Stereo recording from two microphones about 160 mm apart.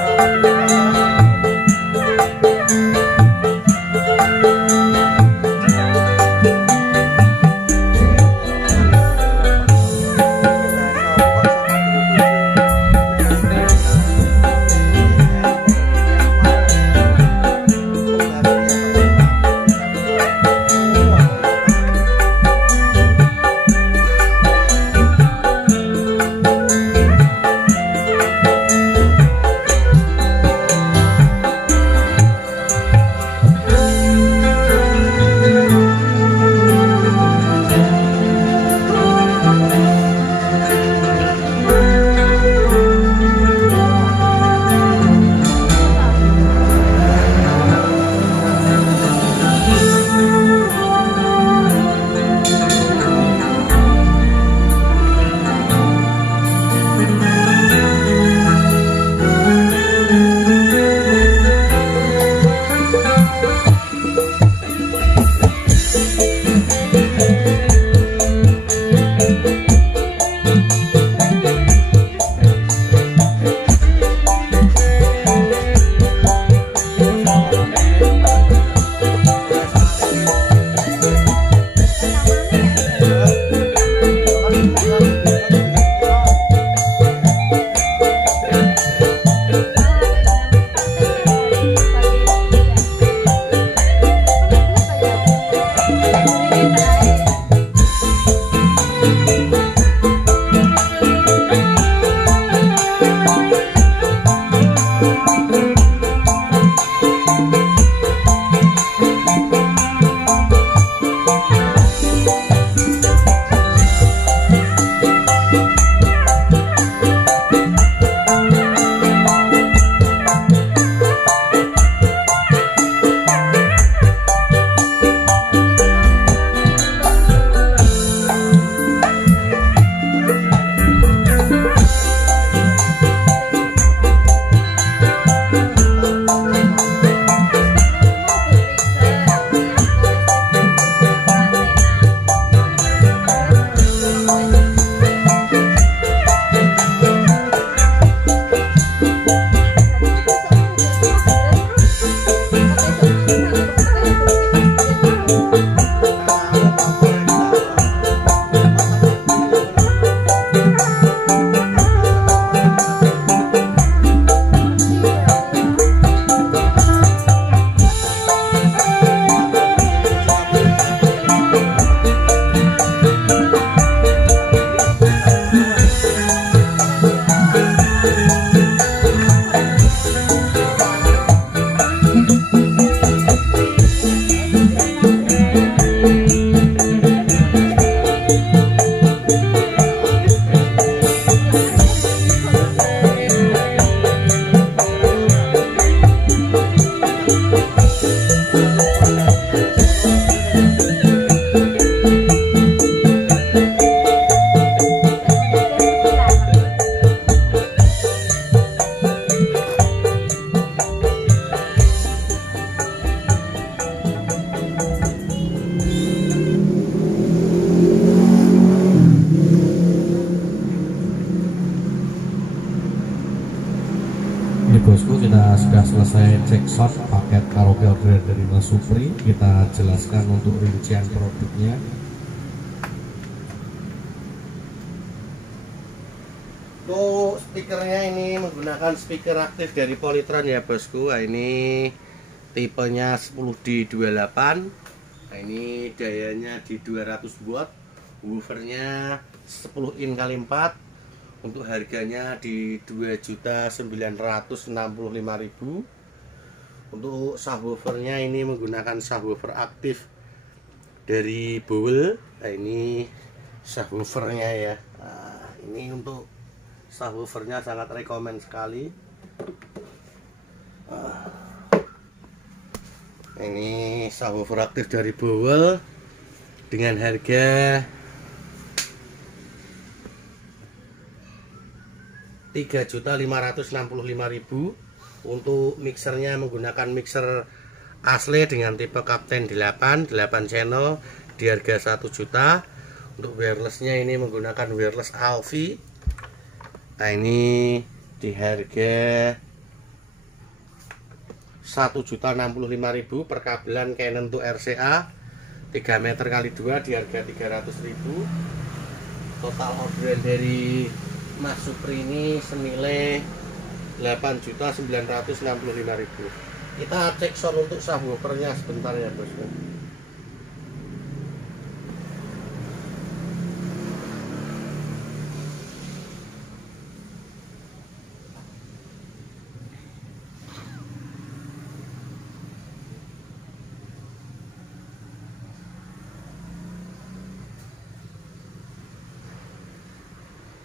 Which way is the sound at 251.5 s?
90° right.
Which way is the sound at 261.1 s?
55° right (ahead or behind).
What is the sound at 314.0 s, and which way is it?
Speech, 55° right (ahead or behind).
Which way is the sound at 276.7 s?
70° right (ahead or behind).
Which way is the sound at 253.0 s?
65° right (ahead or behind).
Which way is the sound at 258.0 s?
50° right (ahead or behind).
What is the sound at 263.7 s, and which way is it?
Speech, 45° right (ahead or behind).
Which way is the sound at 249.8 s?
35° right (ahead or behind).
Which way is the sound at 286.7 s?
70° right (ahead or behind).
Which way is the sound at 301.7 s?
30° right (ahead or behind).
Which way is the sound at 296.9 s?
90° right.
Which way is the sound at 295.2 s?
90° right.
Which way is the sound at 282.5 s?
50° right (ahead or behind).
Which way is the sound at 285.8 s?
45° right (ahead or behind).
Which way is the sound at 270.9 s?
40° right (ahead or behind).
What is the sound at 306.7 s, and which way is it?
Speech, 50° right (ahead or behind).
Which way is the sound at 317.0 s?
25° right (ahead or behind).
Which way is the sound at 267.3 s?
10° right (ahead or behind).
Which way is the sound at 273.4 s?
70° right (ahead or behind).